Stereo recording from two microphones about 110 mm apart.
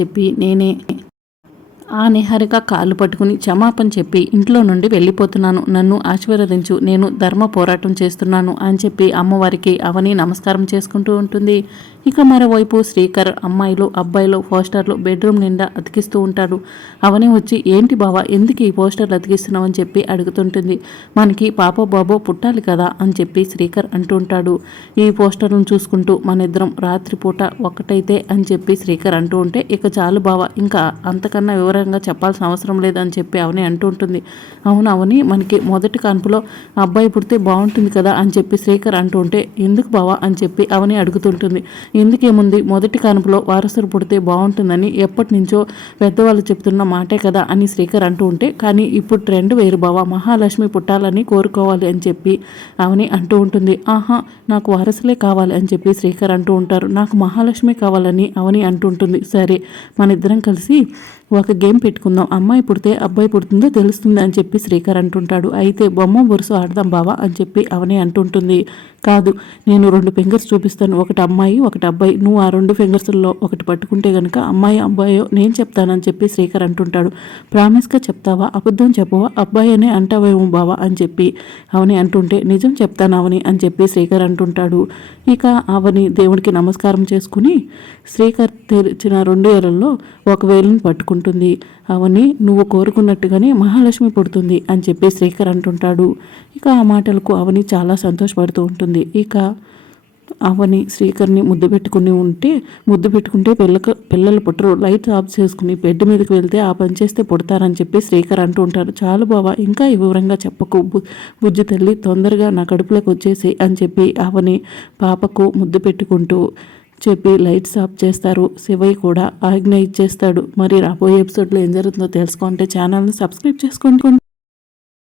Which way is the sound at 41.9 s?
40° left (ahead or behind).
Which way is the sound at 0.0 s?
35° left (ahead or behind).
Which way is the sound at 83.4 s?
50° left (ahead or behind).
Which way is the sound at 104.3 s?
45° left (ahead or behind).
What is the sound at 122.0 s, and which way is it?
Speech, 50° left (ahead or behind).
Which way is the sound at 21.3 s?
45° left (ahead or behind).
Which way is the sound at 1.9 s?
30° left (ahead or behind).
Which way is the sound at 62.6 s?
45° left (ahead or behind).